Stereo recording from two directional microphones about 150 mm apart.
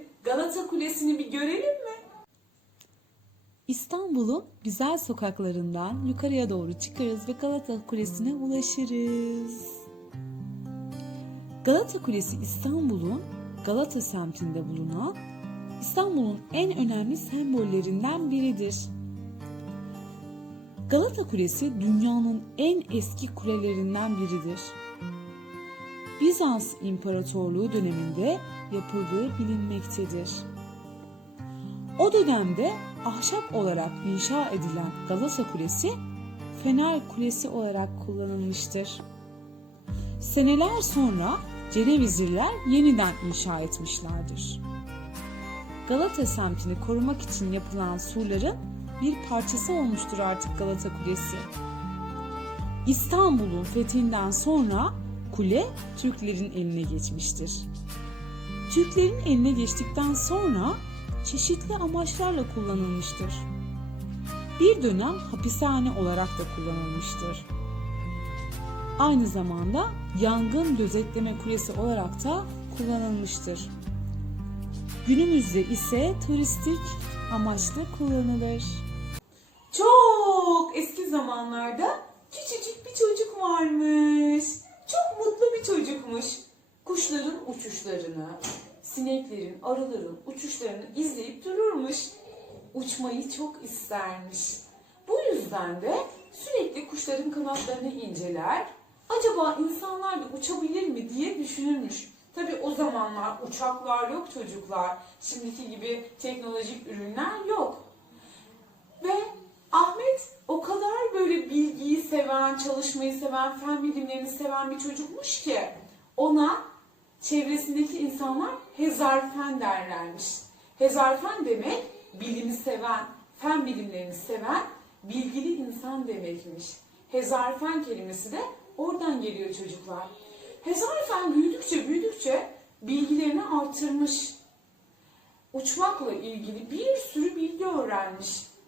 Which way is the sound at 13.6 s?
45° right (ahead or behind).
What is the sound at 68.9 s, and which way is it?
Speech, 40° right (ahead or behind).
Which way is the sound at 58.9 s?
45° right (ahead or behind).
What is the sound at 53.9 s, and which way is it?
Speech, 45° right (ahead or behind).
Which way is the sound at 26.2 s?
45° right (ahead or behind).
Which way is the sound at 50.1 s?
45° right (ahead or behind).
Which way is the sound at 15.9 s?
45° right (ahead or behind).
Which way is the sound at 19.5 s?
Centre (ahead or behind).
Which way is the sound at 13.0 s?
Centre (ahead or behind).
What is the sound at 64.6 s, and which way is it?
Speech, 45° right (ahead or behind).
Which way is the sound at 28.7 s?
Centre (ahead or behind).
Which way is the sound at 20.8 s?
45° right (ahead or behind).